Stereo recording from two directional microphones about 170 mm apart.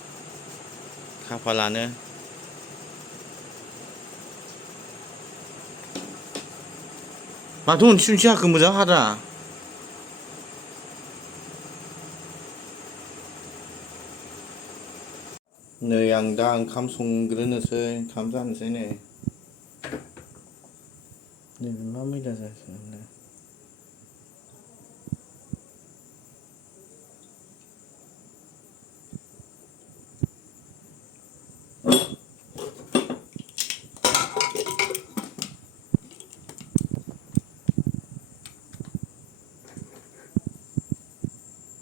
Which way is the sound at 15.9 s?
40° left (ahead or behind).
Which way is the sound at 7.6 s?
25° right (ahead or behind).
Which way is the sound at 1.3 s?
10° left (ahead or behind).